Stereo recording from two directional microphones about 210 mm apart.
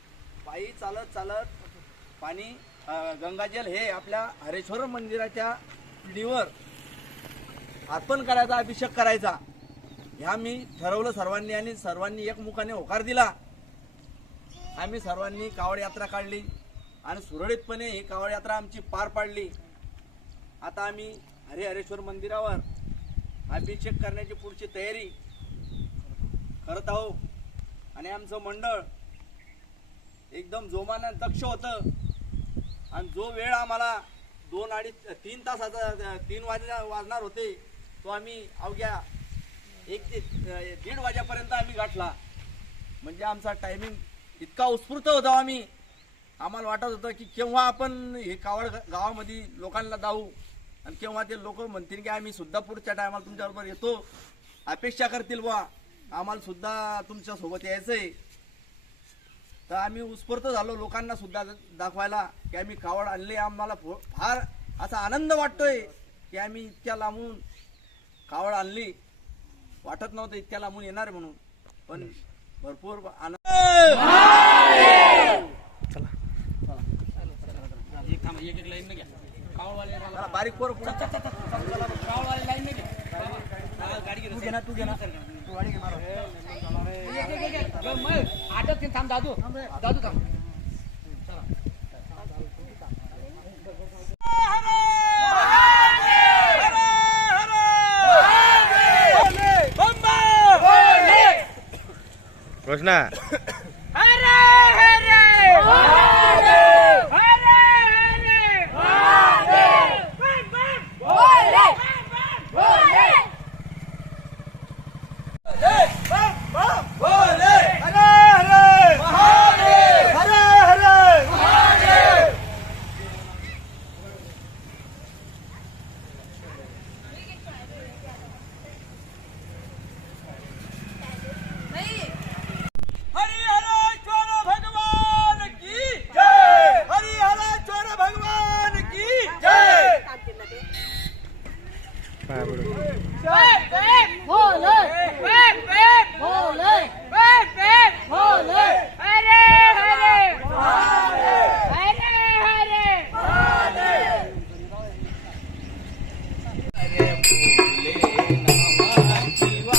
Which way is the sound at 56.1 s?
15° left (ahead or behind).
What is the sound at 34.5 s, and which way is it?
A man's voice, centre (ahead or behind).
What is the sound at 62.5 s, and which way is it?
Speech, 20° left (ahead or behind).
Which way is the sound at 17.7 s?
30° left (ahead or behind).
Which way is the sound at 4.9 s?
20° left (ahead or behind).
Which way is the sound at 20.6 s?
Centre (ahead or behind).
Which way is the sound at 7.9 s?
10° left (ahead or behind).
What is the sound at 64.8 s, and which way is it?
A man's voice, 5° left (ahead or behind).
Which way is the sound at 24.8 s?
Centre (ahead or behind).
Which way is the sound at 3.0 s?
Centre (ahead or behind).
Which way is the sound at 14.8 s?
Centre (ahead or behind).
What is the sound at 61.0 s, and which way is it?
Speech, 5° left (ahead or behind).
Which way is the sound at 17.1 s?
Centre (ahead or behind).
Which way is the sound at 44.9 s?
5° left (ahead or behind).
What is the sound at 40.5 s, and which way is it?
A man's voice, 5° left (ahead or behind).